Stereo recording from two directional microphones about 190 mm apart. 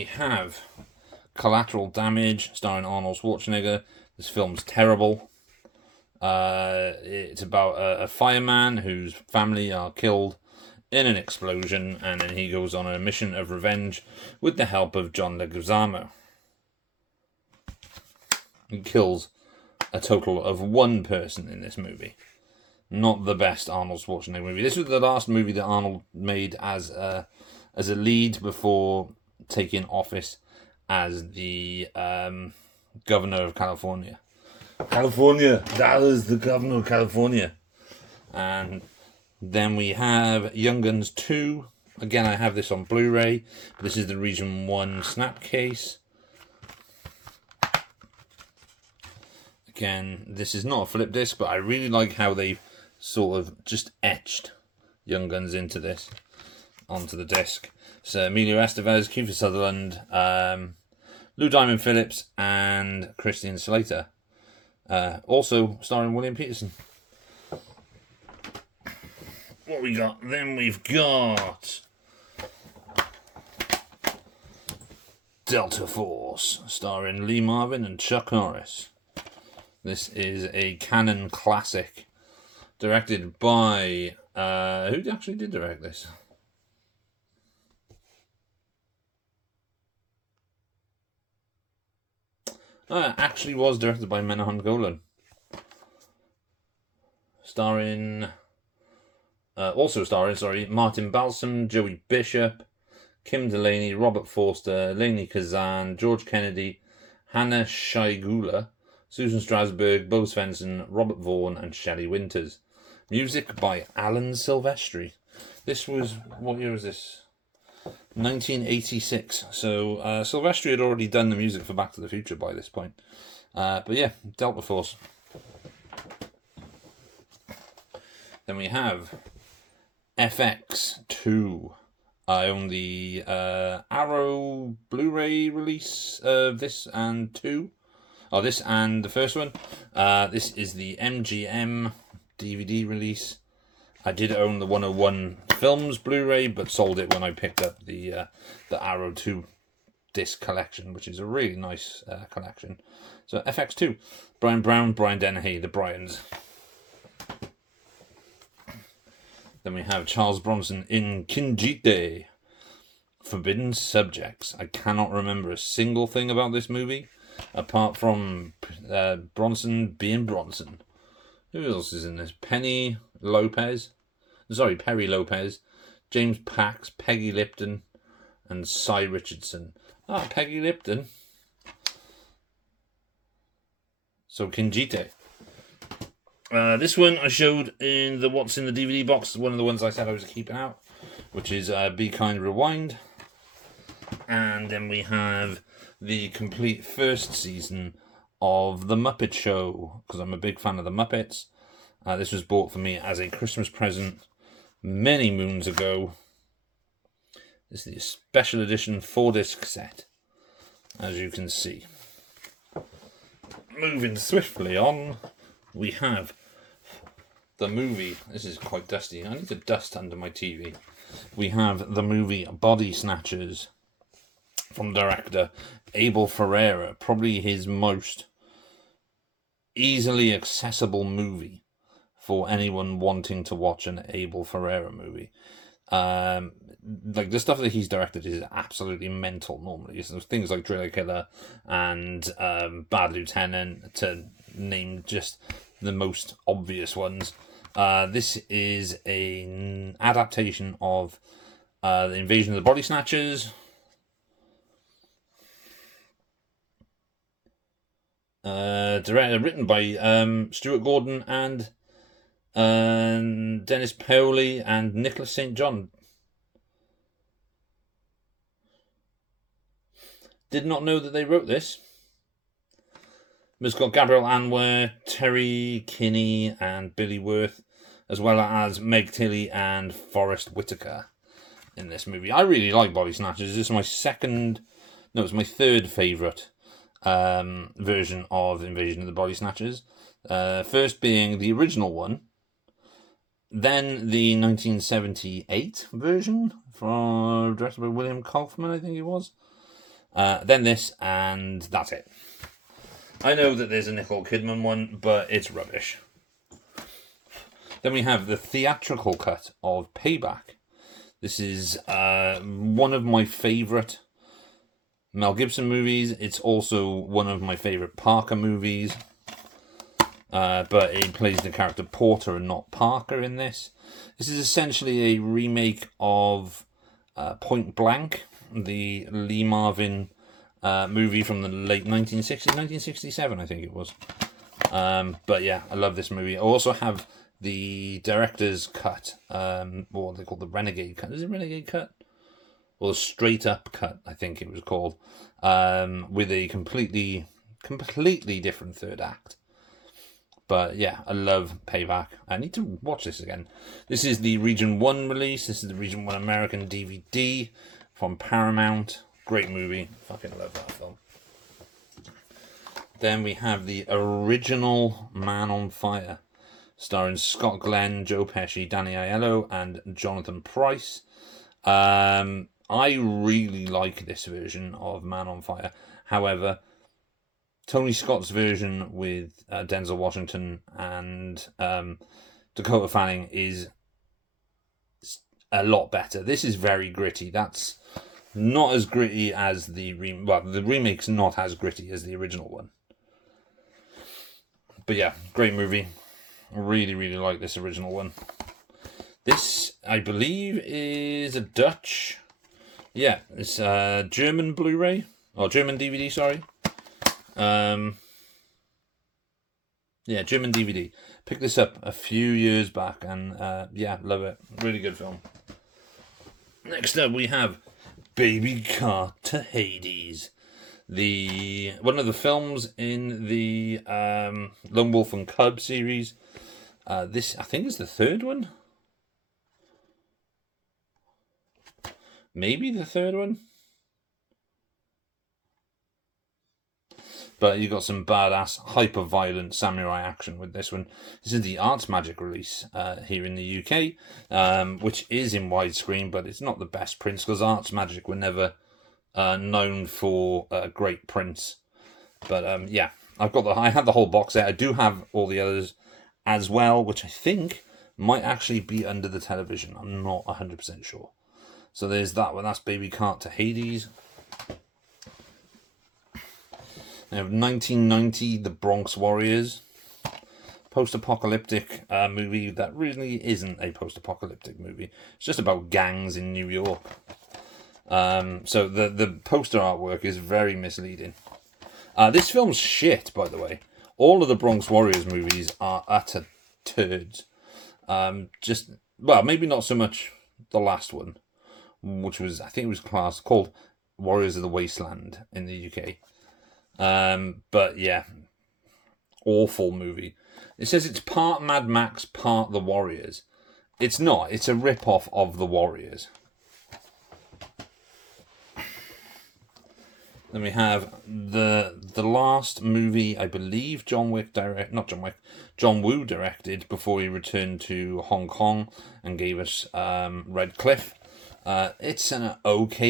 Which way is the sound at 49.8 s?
25° right (ahead or behind).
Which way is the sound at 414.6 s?
40° right (ahead or behind).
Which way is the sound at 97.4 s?
30° right (ahead or behind).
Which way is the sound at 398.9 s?
30° right (ahead or behind).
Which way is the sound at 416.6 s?
45° right (ahead or behind).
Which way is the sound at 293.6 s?
25° right (ahead or behind).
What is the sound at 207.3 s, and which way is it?
Speech, 30° right (ahead or behind).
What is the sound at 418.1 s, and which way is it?
Speech, 30° right (ahead or behind).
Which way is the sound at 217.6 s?
35° right (ahead or behind).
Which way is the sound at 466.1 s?
30° right (ahead or behind).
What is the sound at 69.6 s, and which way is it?
Speech, 50° right (ahead or behind).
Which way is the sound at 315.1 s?
25° right (ahead or behind).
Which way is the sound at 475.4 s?
25° right (ahead or behind).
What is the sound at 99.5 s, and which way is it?
Speech, 30° right (ahead or behind).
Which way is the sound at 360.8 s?
50° right (ahead or behind).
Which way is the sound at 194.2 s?
50° right (ahead or behind).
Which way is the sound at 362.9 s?
30° right (ahead or behind).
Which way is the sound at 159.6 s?
35° right (ahead or behind).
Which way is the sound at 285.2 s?
25° right (ahead or behind).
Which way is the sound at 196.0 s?
35° right (ahead or behind).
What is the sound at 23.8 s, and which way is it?
Speech, 25° right (ahead or behind).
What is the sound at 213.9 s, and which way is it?
Speech, 45° right (ahead or behind).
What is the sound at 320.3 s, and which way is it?
Speech, 25° right (ahead or behind).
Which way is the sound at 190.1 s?
35° right (ahead or behind).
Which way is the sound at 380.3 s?
20° right (ahead or behind).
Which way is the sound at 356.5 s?
25° right (ahead or behind).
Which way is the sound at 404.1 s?
30° right (ahead or behind).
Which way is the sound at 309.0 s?
25° right (ahead or behind).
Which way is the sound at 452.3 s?
25° right (ahead or behind).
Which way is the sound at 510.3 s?
35° right (ahead or behind).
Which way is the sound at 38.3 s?
30° right (ahead or behind).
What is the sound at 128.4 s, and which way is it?
Speech, 35° right (ahead or behind).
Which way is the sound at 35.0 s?
45° right (ahead or behind).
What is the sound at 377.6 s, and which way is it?
Speech, 25° right (ahead or behind).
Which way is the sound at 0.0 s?
35° right (ahead or behind).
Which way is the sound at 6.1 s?
25° right (ahead or behind).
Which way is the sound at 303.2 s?
50° right (ahead or behind).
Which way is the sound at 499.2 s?
25° right (ahead or behind).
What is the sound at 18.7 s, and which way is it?
Speech, 30° right (ahead or behind).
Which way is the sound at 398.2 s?
55° right (ahead or behind).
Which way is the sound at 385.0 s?
25° right (ahead or behind).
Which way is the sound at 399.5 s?
30° right (ahead or behind).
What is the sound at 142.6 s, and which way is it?
Speech, 25° right (ahead or behind).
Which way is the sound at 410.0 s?
35° right (ahead or behind).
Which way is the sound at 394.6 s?
30° right (ahead or behind).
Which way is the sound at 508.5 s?
40° right (ahead or behind).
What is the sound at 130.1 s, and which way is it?
Speech, 25° right (ahead or behind).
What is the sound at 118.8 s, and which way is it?
Speech, 25° right (ahead or behind).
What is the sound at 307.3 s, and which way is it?
Speech, 30° right (ahead or behind).